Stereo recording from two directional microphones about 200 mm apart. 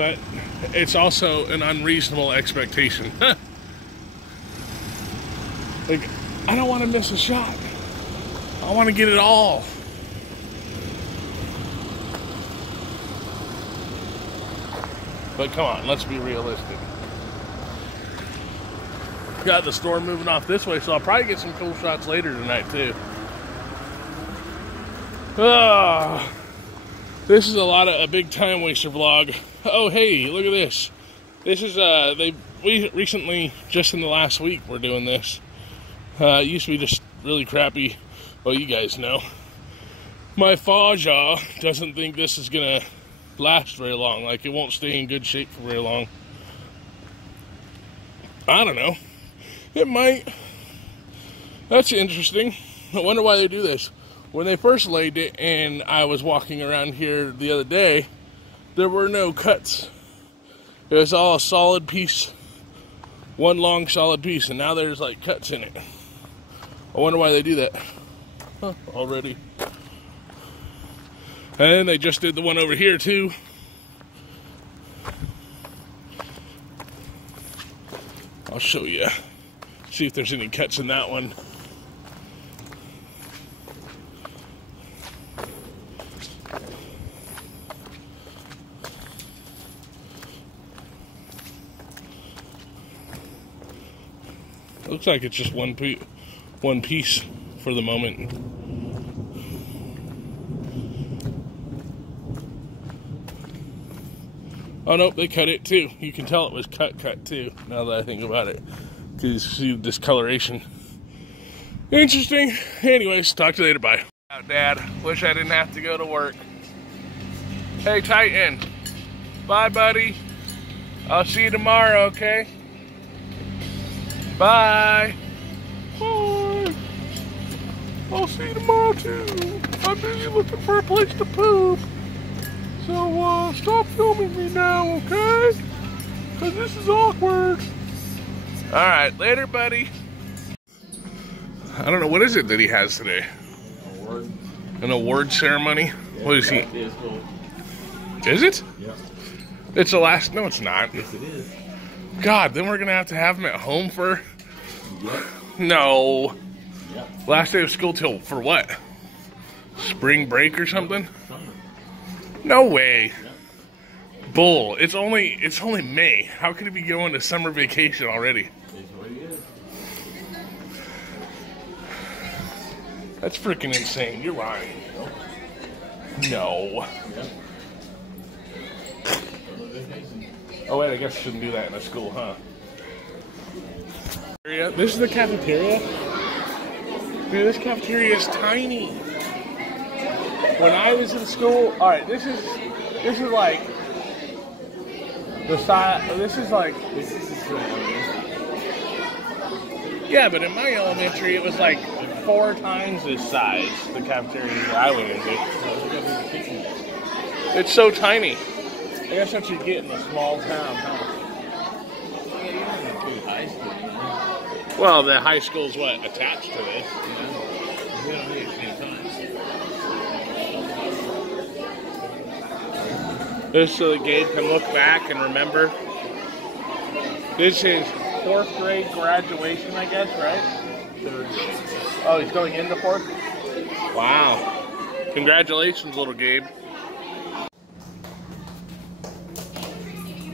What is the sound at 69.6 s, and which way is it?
Whip, 10° left (ahead or behind).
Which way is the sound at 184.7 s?
45° right (ahead or behind).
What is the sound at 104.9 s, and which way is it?
Speech, 45° left (ahead or behind).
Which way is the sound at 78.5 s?
30° left (ahead or behind).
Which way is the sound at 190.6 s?
35° right (ahead or behind).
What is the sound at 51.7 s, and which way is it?
Speech, 40° left (ahead or behind).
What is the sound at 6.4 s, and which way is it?
Speech, 35° left (ahead or behind).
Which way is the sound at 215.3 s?
35° right (ahead or behind).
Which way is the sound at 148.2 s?
Centre (ahead or behind).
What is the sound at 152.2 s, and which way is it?
Speech, centre (ahead or behind).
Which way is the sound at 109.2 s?
30° left (ahead or behind).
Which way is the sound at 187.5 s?
30° right (ahead or behind).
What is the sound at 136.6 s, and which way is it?
Speech, 10° left (ahead or behind).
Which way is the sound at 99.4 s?
35° left (ahead or behind).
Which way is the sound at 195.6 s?
10° right (ahead or behind).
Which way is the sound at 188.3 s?
50° right (ahead or behind).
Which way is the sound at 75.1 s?
5° left (ahead or behind).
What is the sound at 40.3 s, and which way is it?
A man's voice, 45° left (ahead or behind).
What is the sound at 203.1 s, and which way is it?
Speech, 5° left (ahead or behind).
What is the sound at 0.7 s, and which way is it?
Speech, 45° left (ahead or behind).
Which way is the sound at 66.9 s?
40° left (ahead or behind).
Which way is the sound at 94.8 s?
40° left (ahead or behind).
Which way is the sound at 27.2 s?
25° left (ahead or behind).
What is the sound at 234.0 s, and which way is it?
Speech, 45° right (ahead or behind).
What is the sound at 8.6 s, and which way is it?
Speech, 40° left (ahead or behind).